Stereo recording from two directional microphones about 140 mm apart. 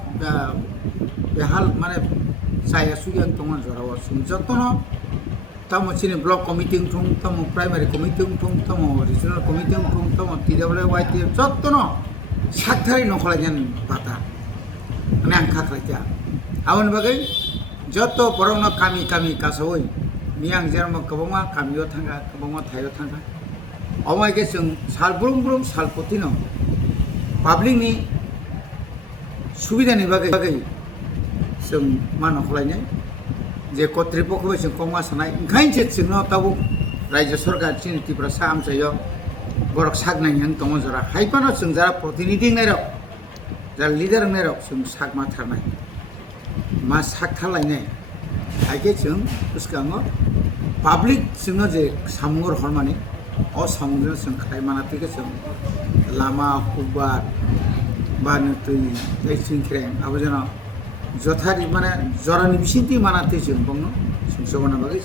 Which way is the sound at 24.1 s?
10° right (ahead or behind).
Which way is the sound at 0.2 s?
10° right (ahead or behind).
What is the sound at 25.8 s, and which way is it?
A man's voice, 10° right (ahead or behind).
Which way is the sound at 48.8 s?
15° right (ahead or behind).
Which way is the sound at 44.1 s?
10° right (ahead or behind).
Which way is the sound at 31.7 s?
15° right (ahead or behind).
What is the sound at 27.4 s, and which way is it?
A man's voice, 15° right (ahead or behind).